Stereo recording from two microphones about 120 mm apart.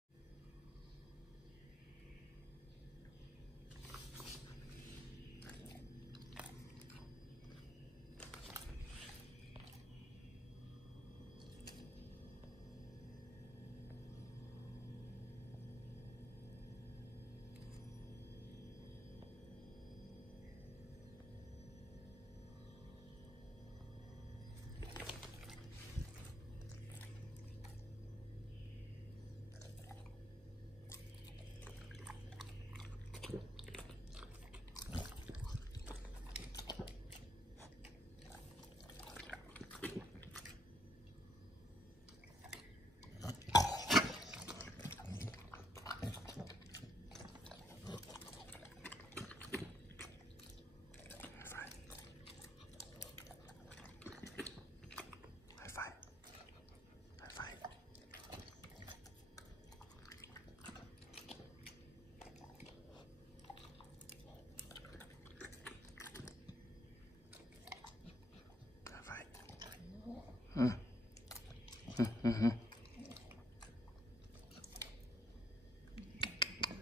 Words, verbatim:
Mm-hmm.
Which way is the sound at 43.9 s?
Centre (ahead or behind).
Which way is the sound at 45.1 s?
20° left (ahead or behind).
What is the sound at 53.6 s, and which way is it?
Dog, 15° left (ahead or behind).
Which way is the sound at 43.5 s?
30° left (ahead or behind).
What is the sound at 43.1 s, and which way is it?
Burping, 30° left (ahead or behind).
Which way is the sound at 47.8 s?
30° left (ahead or behind).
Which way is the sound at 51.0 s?
20° left (ahead or behind).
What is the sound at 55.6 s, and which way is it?
Whispering, 25° left (ahead or behind).